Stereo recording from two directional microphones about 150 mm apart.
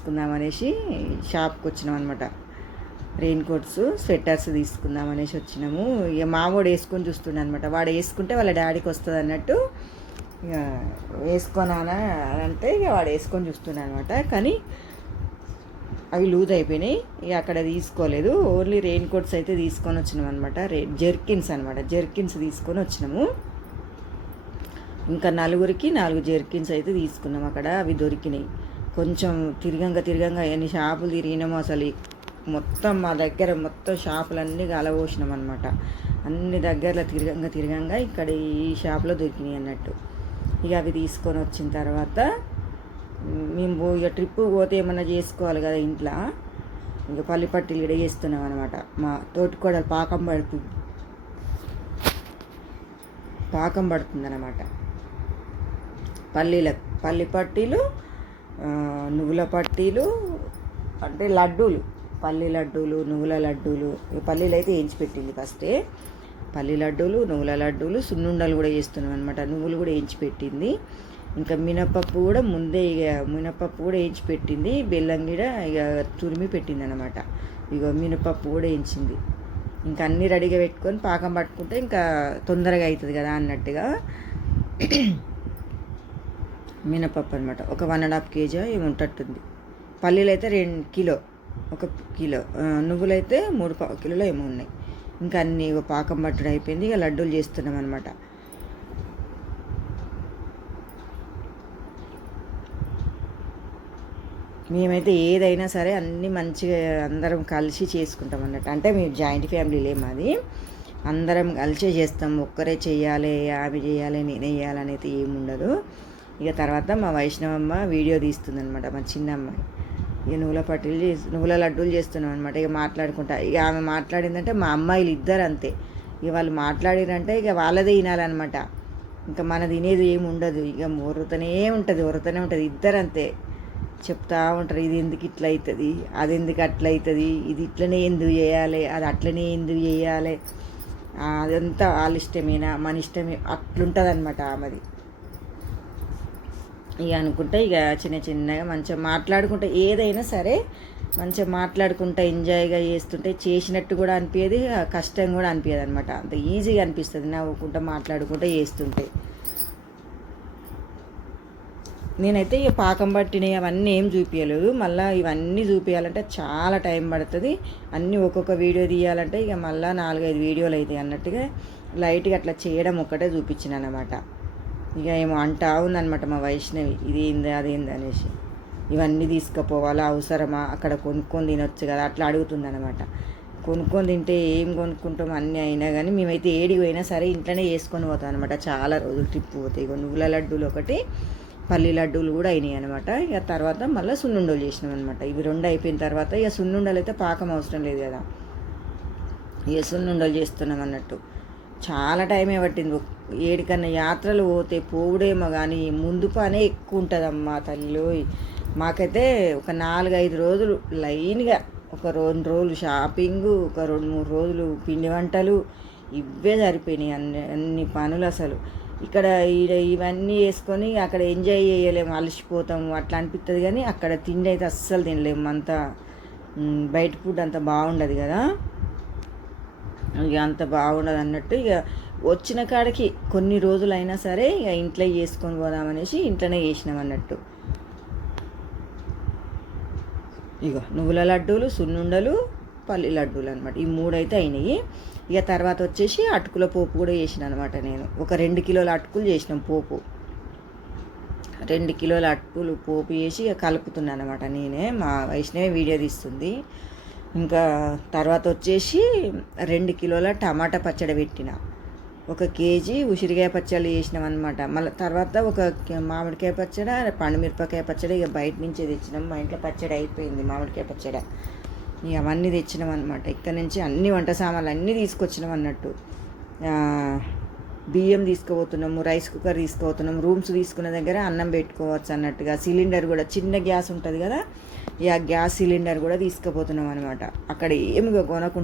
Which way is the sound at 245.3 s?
5° right (ahead or behind).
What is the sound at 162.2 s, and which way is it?
Speech, 10° right (ahead or behind).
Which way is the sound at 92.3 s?
Centre (ahead or behind).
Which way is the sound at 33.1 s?
30° right (ahead or behind).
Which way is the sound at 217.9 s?
10° right (ahead or behind).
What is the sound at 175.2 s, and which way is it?
Speech, 5° right (ahead or behind).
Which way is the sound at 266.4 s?
Centre (ahead or behind).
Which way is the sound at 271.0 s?
15° right (ahead or behind).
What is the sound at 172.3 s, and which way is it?
Speech, 5° right (ahead or behind).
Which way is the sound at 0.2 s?
10° right (ahead or behind).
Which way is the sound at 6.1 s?
10° right (ahead or behind).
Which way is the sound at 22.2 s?
10° right (ahead or behind).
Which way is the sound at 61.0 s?
30° right (ahead or behind).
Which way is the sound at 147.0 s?
10° right (ahead or behind).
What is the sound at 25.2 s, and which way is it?
Speech, 5° right (ahead or behind).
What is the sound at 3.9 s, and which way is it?
Speech, 10° right (ahead or behind).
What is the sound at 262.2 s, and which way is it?
Speech, centre (ahead or behind).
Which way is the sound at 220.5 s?
10° right (ahead or behind).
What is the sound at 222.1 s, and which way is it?
Speech, 5° right (ahead or behind).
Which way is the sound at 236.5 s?
40° left (ahead or behind).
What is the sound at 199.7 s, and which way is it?
Speech, 5° right (ahead or behind).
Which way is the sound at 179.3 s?
10° right (ahead or behind).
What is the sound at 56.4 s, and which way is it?
Speech, centre (ahead or behind).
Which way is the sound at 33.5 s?
10° right (ahead or behind).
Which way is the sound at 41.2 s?
10° right (ahead or behind).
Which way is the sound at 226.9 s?
10° right (ahead or behind).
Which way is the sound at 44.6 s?
15° right (ahead or behind).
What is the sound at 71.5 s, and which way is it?
Speech, 5° right (ahead or behind).